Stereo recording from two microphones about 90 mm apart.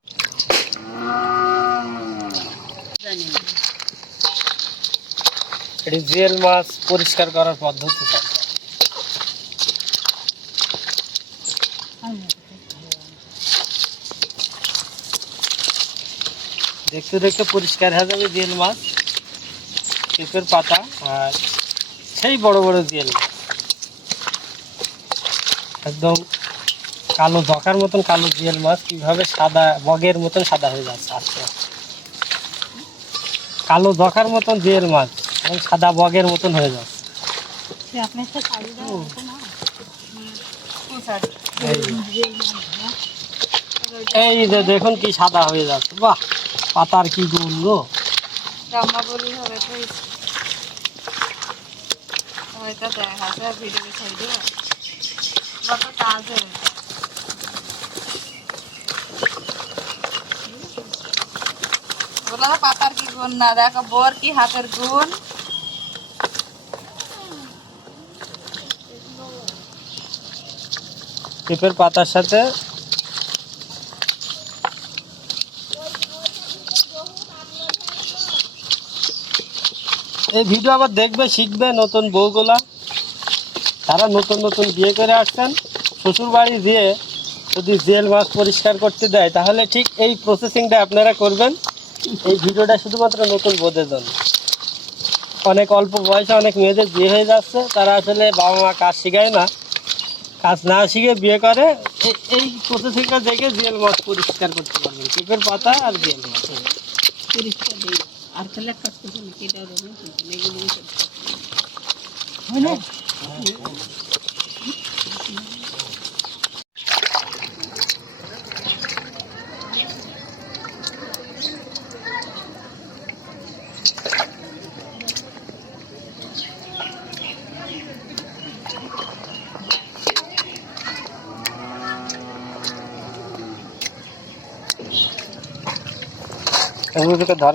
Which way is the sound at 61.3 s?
30° right (ahead or behind).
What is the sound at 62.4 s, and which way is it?
Speech, 45° right (ahead or behind).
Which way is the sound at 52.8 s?
Centre (ahead or behind).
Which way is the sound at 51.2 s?
10° right (ahead or behind).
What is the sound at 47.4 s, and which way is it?
Speech, 10° left (ahead or behind).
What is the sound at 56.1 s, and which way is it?
Speech, 25° right (ahead or behind).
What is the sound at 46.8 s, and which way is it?
Speech, 20° left (ahead or behind).